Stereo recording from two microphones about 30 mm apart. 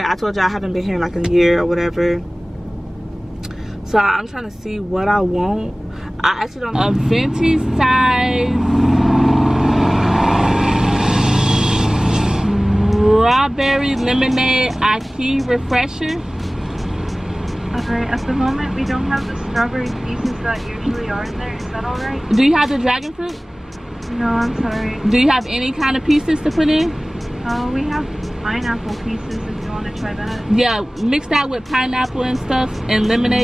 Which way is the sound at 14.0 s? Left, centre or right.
Centre.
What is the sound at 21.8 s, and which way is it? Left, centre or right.
Speech, centre.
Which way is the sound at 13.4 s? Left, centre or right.
Centre.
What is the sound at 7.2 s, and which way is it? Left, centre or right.
Vehicle, right.